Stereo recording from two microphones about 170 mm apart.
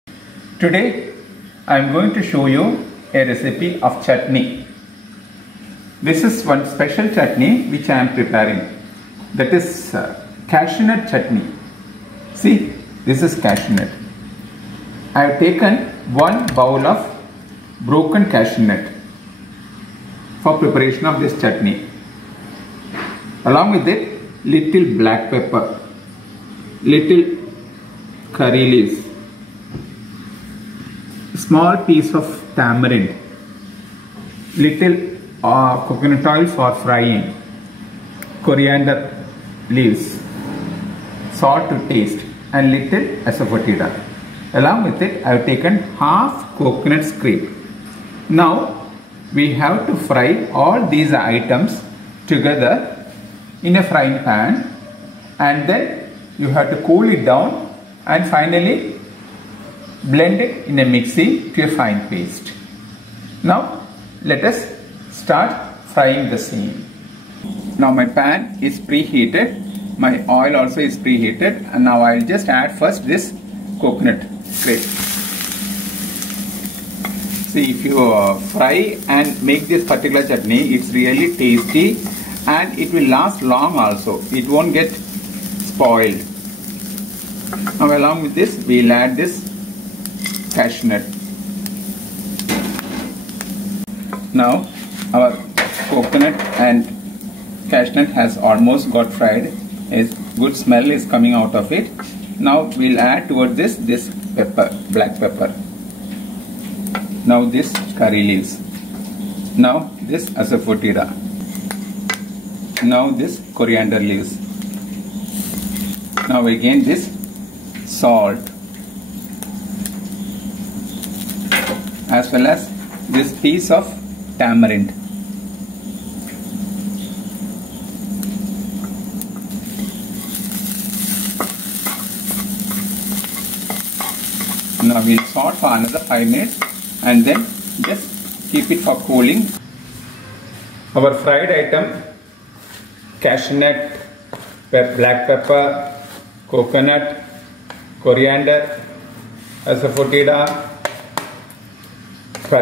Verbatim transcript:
Today I am going to show you a recipe of chutney. This is one special chutney which I am preparing. That is uh, cashew nut chutney. See, this is cashew nut. I have taken one bowl of broken cashew nut for preparation of this chutney. Along with it, little black pepper, little curry leaves, small piece of tamarind, little uh, coconut oil for frying, coriander leaves, salt to taste, and little asafoetida. Along with it, I have taken half coconut scrape. Now we have to fry all these items together in a frying pan, and then you have to cool it down and finally blend it in a mixie to a fine paste. Now let us start frying the same. Now my pan is preheated, my oil also is preheated, and now I will just add first this coconut scrape. See, if you uh, fry and make this particular chutney, it's really tasty and it will last long also. It won't get spoiled. Now along with this, we will add this cashew nut. Now our coconut and cashew nut has almost got fried. A good smell is coming out of it. Now we will add towards this this pepper, black pepper. Now this curry leaves. Now this asafoetida. Now this coriander leaves. Now again this salt, as well as this piece of tamarind. Now we will saute for another five minutes and then just keep it for cooling. Our fried item, cashew nut, black pepper, coconut, coriander, asafoetida,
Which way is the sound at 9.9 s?
10° right (ahead or behind).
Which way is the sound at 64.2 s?
15° right (ahead or behind).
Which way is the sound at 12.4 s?
10° right (ahead or behind).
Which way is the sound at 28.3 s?
5° right (ahead or behind).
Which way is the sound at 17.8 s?
20° right (ahead or behind).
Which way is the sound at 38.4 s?
20° right (ahead or behind).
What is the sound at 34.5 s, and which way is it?
Speech, 15° right (ahead or behind).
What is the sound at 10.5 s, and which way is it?
Speech, 20° right (ahead or behind).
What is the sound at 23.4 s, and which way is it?
Speech, 15° right (ahead or behind).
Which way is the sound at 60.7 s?
15° right (ahead or behind).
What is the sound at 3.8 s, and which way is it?
Speech, 10° right (ahead or behind).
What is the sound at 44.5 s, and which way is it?
Speech, 15° right (ahead or behind).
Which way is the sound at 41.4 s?
15° right (ahead or behind).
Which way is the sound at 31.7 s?
20° right (ahead or behind).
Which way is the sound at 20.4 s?
20° right (ahead or behind).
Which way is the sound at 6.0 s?
5° right (ahead or behind).